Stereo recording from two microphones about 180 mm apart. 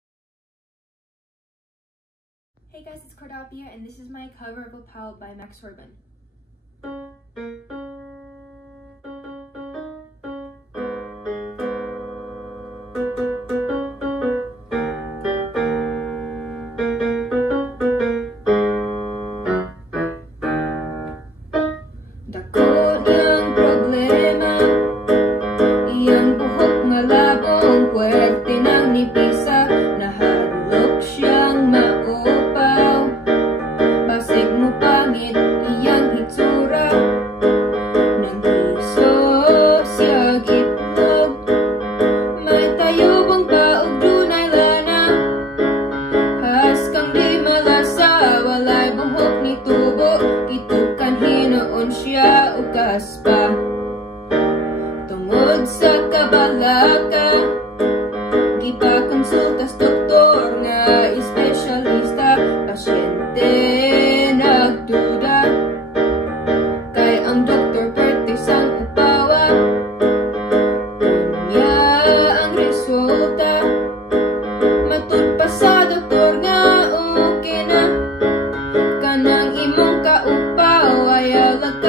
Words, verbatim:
Hey guys, it's Cordapia, and this is my cover of Lapel by Max Torban. Dako ng problema, iyang buhok malabong, puwerte ng nipisa, nahadlok siyang maupaw. Basig mo pangit iyang hitsura, nang iso siya gitlog. May tayo bang paog dunay lana, has kang di malasa, walay buhok ni tubo, kitukan hinoon siya ukas pa. Tungod sa kabalaka, gipakonsultas doktor nga espesyalista, pasyente nagduda, kay ang doktor pertis ang upawa. Unya ang resulta, matud pa sa doktor nga okay na, kanang imong kaupaw, ayaw lang ka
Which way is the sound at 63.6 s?
60° left (ahead or behind).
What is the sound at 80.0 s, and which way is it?
Music, 55° left (ahead or behind).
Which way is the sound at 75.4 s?
60° left (ahead or behind).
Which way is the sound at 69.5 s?
Centre (ahead or behind).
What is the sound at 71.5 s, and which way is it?
Music, 55° left (ahead or behind).